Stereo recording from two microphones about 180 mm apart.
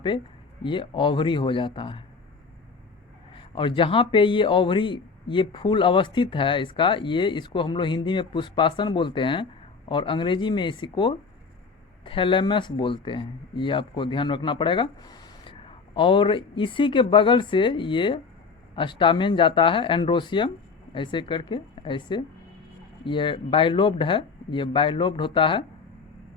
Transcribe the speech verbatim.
पे ये ओवरी हो जाता है। और जहाँ पे ये ओवरी ये फूल अवस्थित है इसका, ये इसको हम लोग हिंदी में पुष्पासन बोलते हैं और अंग्रेजी में इसको थैलेमस बोलते हैं। ये आपको ध्यान रखना पड़ेगा। और इसी के बगल से ये स्टामेन जाता है, एंड्रोसियम, ऐसे करके, ऐसे ये बाइलोब्ड है, ये बाइलोब्ड होता है।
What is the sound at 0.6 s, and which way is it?
A man's voice, 25° left (ahead or behind).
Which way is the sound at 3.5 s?
30° left (ahead or behind).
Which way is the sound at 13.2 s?
25° left (ahead or behind).